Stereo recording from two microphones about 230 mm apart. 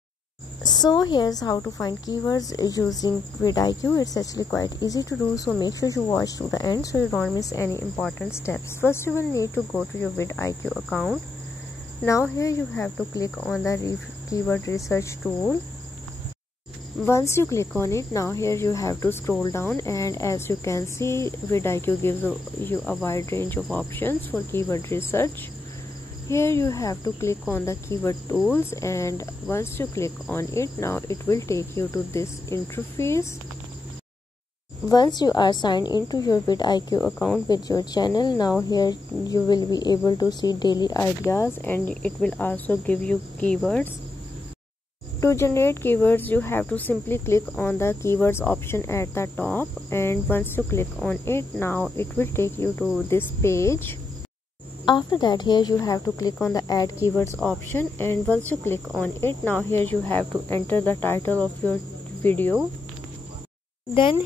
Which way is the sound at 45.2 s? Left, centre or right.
Centre.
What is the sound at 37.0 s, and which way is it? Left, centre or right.
Cricket, centre.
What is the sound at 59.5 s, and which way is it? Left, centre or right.
Speech, centre.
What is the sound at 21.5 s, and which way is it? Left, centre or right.
Cricket, centre.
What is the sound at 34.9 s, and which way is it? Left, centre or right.
Cricket, centre.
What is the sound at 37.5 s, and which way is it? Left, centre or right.
Cricket, centre.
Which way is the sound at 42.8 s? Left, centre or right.
Centre.